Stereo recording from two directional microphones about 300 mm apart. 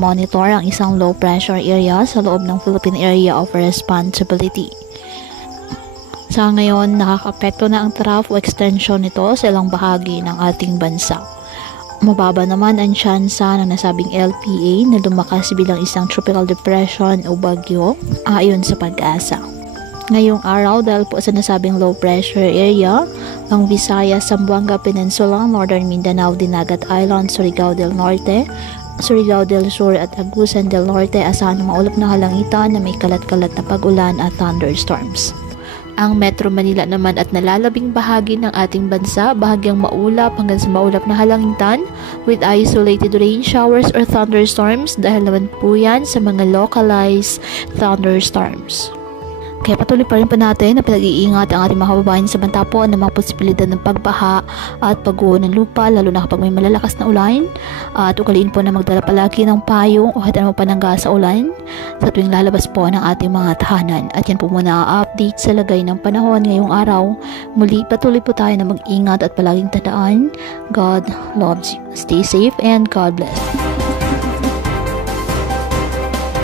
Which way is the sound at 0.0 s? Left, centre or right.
Right.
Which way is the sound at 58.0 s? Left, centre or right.
Right.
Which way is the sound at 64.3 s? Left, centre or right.
Right.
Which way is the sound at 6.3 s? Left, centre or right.
Right.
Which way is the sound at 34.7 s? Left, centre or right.
Right.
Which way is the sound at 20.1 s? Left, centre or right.
Right.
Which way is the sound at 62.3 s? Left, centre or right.
Right.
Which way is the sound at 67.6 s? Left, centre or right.
Right.